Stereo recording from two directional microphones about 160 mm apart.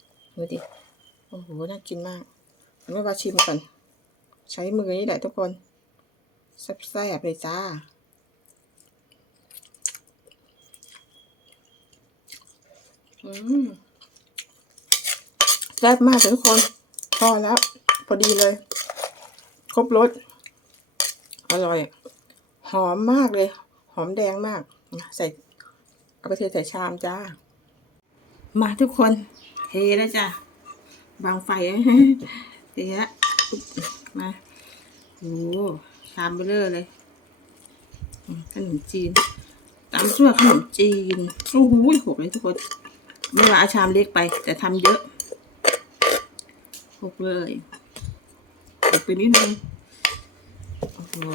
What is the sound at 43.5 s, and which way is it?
Speech, 90° left.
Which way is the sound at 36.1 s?
90° left.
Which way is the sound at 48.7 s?
45° left (ahead or behind).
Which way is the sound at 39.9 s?
90° left.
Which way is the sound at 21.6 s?
30° left (ahead or behind).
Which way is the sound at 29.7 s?
80° left.